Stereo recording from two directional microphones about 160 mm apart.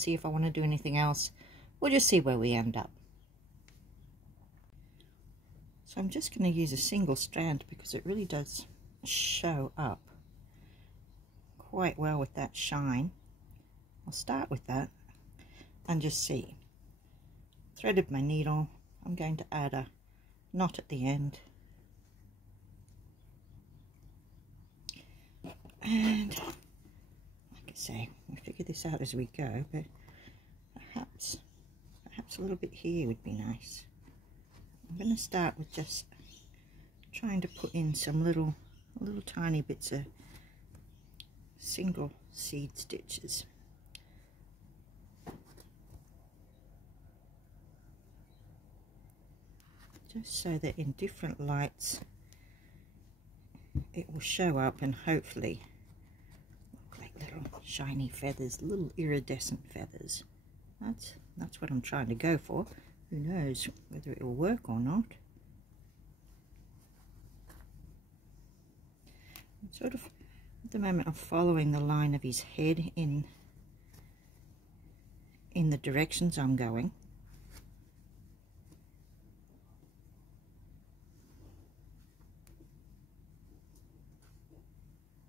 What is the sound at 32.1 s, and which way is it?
Speech, 55° right (ahead or behind).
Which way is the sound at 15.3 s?
50° right (ahead or behind).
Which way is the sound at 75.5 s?
50° right (ahead or behind).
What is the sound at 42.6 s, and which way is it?
Speech, 50° right (ahead or behind).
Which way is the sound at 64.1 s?
50° right (ahead or behind).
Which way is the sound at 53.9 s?
50° right (ahead or behind).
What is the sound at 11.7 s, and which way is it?
Speech, 50° right (ahead or behind).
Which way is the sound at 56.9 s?
45° right (ahead or behind).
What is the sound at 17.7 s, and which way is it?
Speech, 55° right (ahead or behind).